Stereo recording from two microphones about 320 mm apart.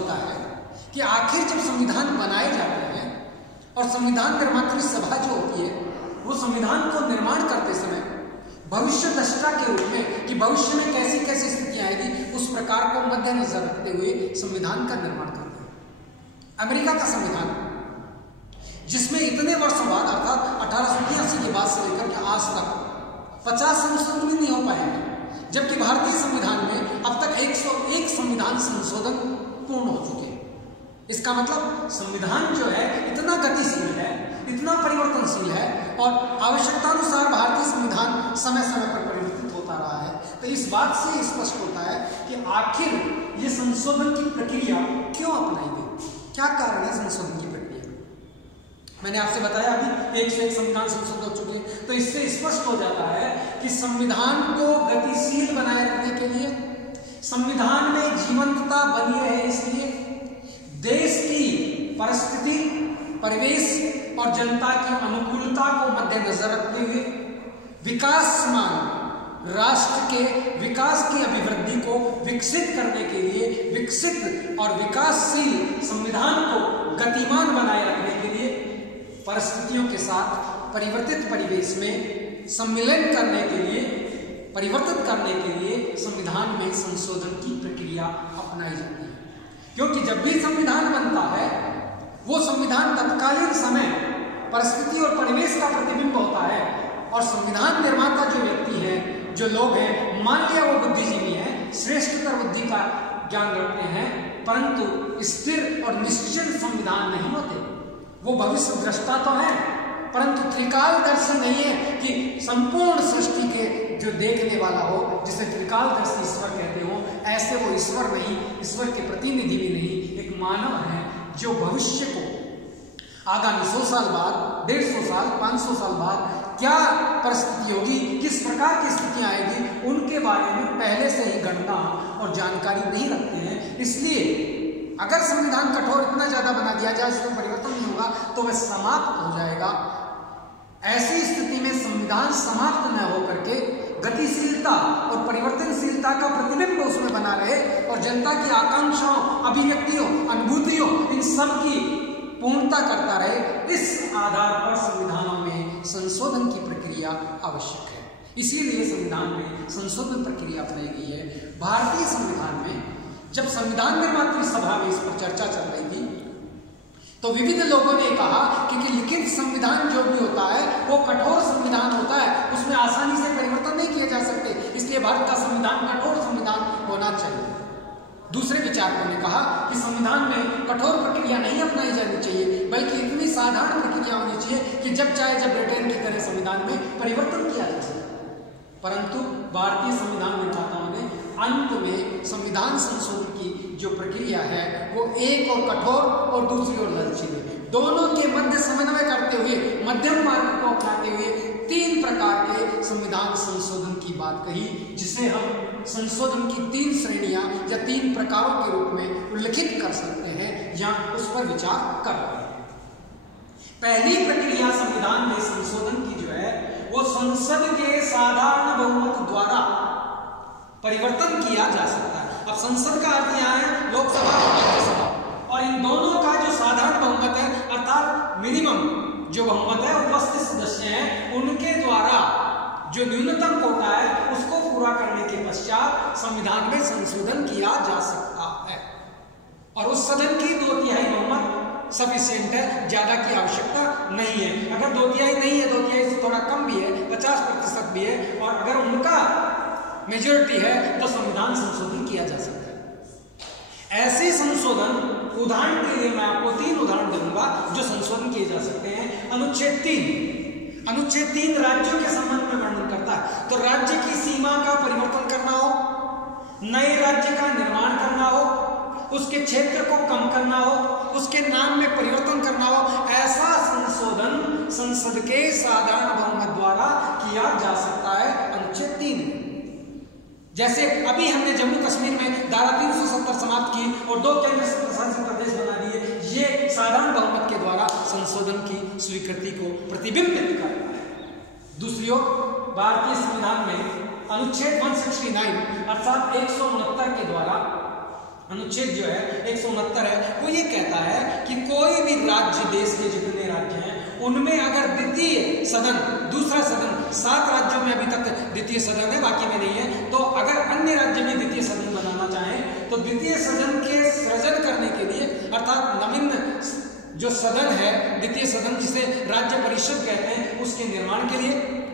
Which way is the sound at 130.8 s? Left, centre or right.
Centre.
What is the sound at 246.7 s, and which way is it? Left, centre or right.
Speech, right.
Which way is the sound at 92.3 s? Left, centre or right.
Centre.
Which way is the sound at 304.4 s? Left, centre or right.
Centre.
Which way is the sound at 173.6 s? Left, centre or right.
Centre.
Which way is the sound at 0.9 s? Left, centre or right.
Centre.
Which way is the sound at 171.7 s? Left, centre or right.
Centre.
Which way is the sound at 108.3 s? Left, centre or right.
Centre.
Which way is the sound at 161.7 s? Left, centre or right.
Centre.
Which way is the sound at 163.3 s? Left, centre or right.
Centre.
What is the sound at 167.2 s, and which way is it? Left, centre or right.
A woman's voice, centre.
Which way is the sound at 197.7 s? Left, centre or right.
Centre.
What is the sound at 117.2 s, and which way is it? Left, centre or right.
A man's voice, centre.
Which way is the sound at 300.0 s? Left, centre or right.
Right.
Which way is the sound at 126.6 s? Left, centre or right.
Centre.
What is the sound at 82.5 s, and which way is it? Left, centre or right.
A man's voice, centre.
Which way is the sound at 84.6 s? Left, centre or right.
Centre.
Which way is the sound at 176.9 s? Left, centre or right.
Centre.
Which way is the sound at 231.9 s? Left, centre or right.
Right.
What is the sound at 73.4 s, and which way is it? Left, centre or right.
A man's voice, centre.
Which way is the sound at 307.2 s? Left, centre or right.
Right.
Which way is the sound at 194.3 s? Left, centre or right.
Centre.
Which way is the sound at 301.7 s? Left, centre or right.
Right.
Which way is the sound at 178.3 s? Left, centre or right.
Centre.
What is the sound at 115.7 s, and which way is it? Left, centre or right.
A man's voice, centre.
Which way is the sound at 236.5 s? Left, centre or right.
Right.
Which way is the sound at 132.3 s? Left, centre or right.
Centre.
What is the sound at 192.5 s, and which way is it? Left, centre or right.
A woman's voice, centre.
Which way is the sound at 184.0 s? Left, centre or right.
Centre.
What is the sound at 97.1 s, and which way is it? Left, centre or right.
Speech, centre.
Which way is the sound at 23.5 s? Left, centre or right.
Centre.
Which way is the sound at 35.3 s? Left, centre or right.
Centre.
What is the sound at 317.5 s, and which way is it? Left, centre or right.
A woman's voice, right.